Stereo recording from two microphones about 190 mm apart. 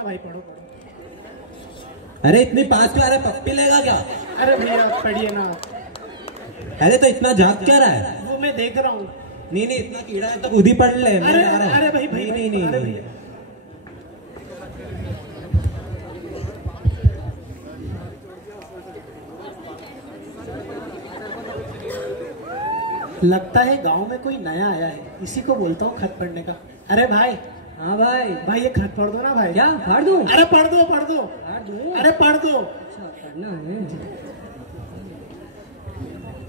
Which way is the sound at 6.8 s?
40° right (ahead or behind).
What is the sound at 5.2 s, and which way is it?
Run, 30° left (ahead or behind).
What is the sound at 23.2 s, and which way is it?
A woman's voice, 40° right (ahead or behind).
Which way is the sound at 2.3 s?
40° right (ahead or behind).